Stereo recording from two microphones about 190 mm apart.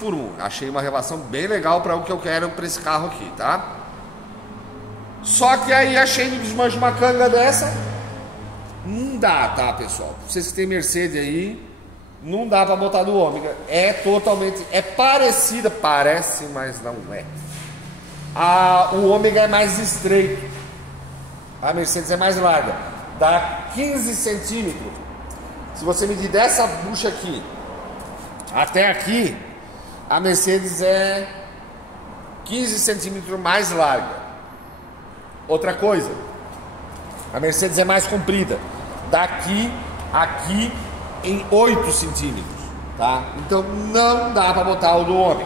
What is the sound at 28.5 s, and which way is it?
Speech, 45° right (ahead or behind).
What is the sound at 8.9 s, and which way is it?
Speech, 55° right (ahead or behind).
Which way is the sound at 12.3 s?
35° right (ahead or behind).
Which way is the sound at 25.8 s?
20° right (ahead or behind).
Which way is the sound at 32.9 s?
Centre (ahead or behind).